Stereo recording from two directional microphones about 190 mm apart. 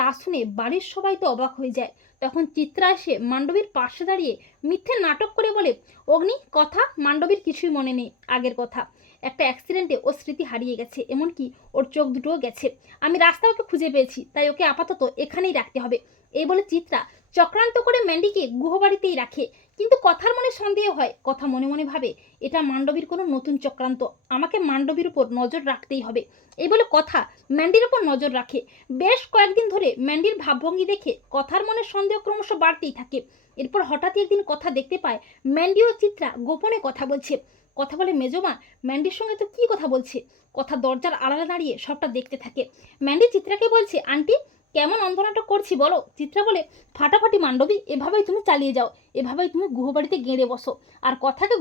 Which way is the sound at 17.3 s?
40° left (ahead or behind).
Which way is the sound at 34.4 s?
45° left (ahead or behind).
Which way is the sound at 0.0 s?
40° left (ahead or behind).